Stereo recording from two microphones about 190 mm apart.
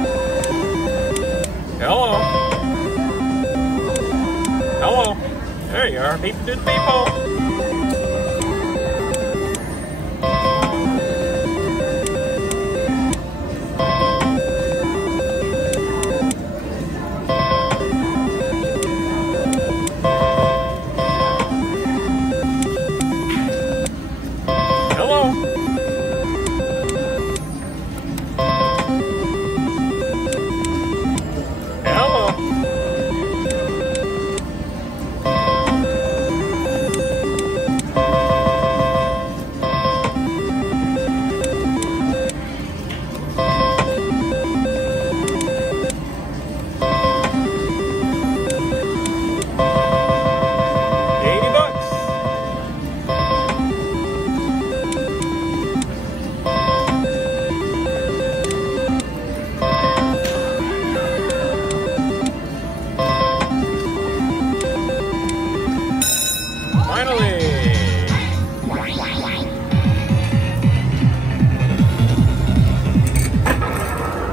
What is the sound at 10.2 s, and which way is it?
Music, 5° right (ahead or behind).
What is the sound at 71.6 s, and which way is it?
Music, 60° left (ahead or behind).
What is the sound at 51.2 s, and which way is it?
Music, 10° left (ahead or behind).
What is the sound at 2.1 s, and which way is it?
Music, 5° right (ahead or behind).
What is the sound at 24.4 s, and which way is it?
Music, 5° right (ahead or behind).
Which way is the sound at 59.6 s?
5° right (ahead or behind).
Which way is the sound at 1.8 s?
10° left (ahead or behind).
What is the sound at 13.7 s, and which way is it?
Music, 5° right (ahead or behind).